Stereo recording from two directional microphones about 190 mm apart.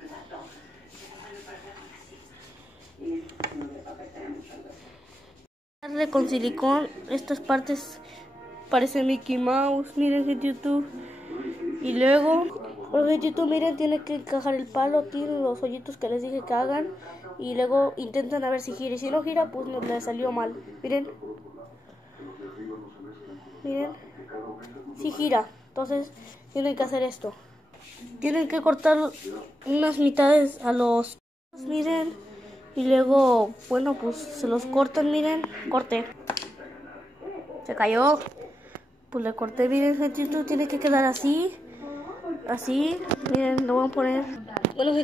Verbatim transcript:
Con silicón, estas partes parecen Mickey Mouse, miren gente YouTube. Y luego, gente YouTube, miren, tiene que encajar el palo aquí en los hoyitos que les dije que hagan. Y luego intentan a ver si gira, y si no gira, pues no le salió mal. Miren, miren, si gira, entonces tienen que hacer esto. Tienen que cortar unas mitades a los, miren. Y luego, bueno, pues se los cortan, miren, corté. Se cayó. Pues le corté, miren, gente, esto tiene que quedar así. Así, miren, lo voy a poner. Bueno,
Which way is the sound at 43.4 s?
10° left (ahead or behind).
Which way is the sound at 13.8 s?
20° left (ahead or behind).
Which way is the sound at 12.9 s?
15° right (ahead or behind).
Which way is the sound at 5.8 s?
Centre (ahead or behind).